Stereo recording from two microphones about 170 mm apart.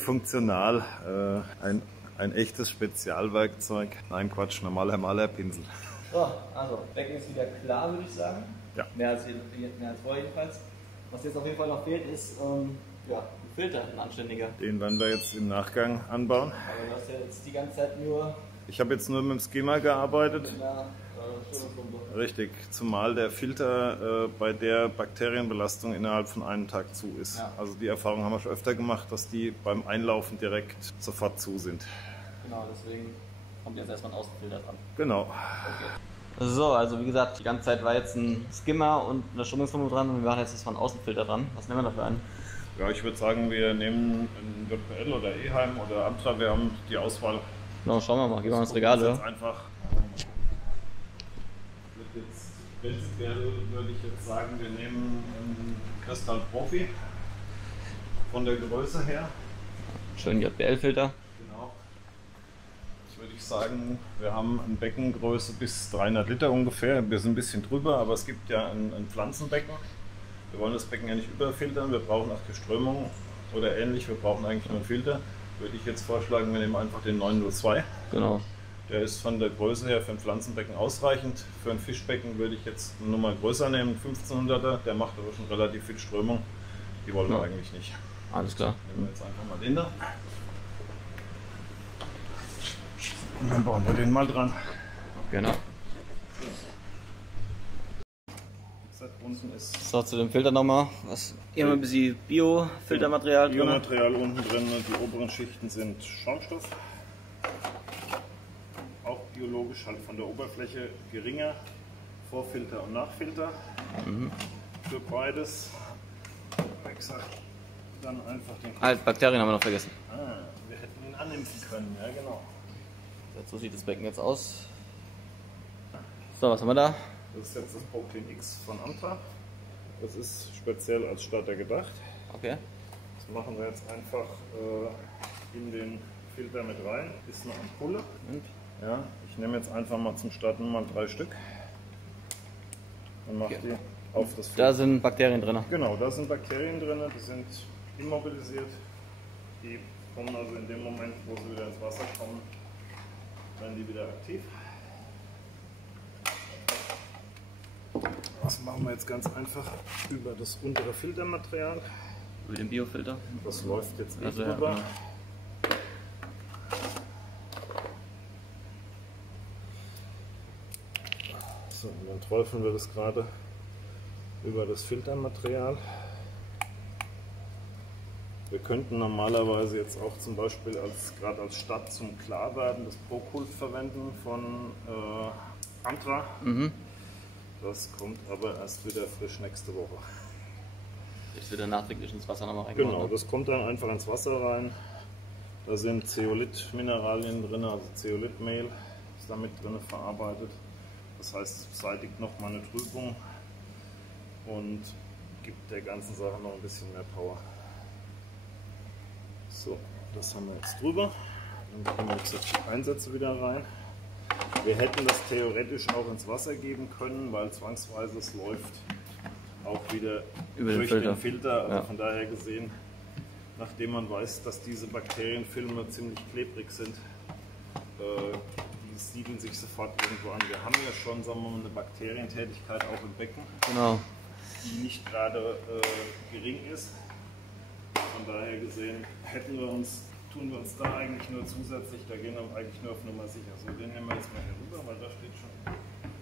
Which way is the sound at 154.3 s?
5° left (ahead or behind).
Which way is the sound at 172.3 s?
25° left (ahead or behind).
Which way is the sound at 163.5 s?
20° left (ahead or behind).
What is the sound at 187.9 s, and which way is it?
Speech, 10° left (ahead or behind).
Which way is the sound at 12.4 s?
50° left (ahead or behind).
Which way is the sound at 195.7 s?
40° left (ahead or behind).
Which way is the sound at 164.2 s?
10° left (ahead or behind).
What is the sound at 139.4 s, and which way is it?
Speech, 10° left (ahead or behind).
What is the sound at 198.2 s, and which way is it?
Speech, 25° left (ahead or behind).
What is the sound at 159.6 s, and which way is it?
Speech, 20° left (ahead or behind).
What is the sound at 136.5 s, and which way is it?
Speech, 5° left (ahead or behind).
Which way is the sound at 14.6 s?
10° left (ahead or behind).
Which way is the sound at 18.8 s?
Centre (ahead or behind).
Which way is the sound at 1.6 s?
25° left (ahead or behind).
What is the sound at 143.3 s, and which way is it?
Speech, 20° left (ahead or behind).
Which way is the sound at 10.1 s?
75° left (ahead or behind).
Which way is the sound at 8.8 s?
5° left (ahead or behind).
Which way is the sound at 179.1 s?
25° left (ahead or behind).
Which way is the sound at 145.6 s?
25° left (ahead or behind).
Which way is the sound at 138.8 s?
25° left (ahead or behind).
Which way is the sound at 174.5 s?
25° left (ahead or behind).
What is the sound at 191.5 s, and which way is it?
Speech, 5° left (ahead or behind).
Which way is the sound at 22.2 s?
10° left (ahead or behind).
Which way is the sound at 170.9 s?
5° right (ahead or behind).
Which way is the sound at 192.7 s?
35° left (ahead or behind).